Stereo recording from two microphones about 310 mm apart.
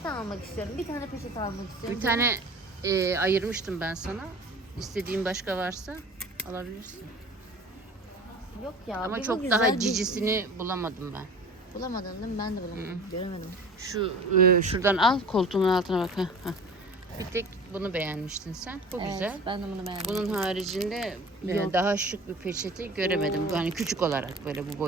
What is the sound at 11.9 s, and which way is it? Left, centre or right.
Speech, left.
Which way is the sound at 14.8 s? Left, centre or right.
Centre.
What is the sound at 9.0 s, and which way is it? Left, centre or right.
Speech, centre.